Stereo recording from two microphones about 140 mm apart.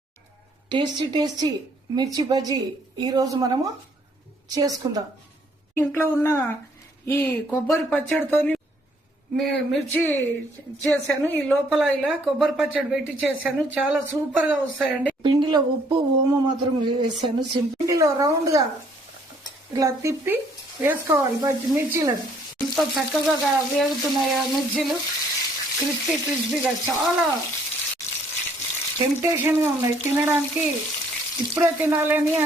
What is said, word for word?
Tasty tasty మిర్చి బజ్జీ ఈరోజు మనము చేసుకుందాం. ఇంట్లో ఉన్న ఈ కొబ్బరి పచ్చడితోని మిర్చి చేశాను. ఈ లోపల ఇలా కొబ్బరి పచ్చడి పెట్టి చేశాను. చాలా సూపర్ గా వస్తాయండి. పిండిలో ఉప్పు ఓమ మాత్రం వేసాను. పిండిలో రౌండ్ గా ఇలా తిప్పి వేసుకోవాలి బజ్జీ మిర్చీలను. ఎంత చక్కగా వేగుతున్నాయో మిర్చీలు, క్రిస్పీ క్రిస్పీగా చాలా టెంప్టేషన్ గా ఉన్నాయి తినడానికి. ఇప్పుడే తినాలని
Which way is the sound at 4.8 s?
25° right (ahead or behind).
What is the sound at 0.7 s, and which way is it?
A woman's voice, 35° right (ahead or behind).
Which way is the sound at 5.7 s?
15° left (ahead or behind).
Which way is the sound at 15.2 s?
35° right (ahead or behind).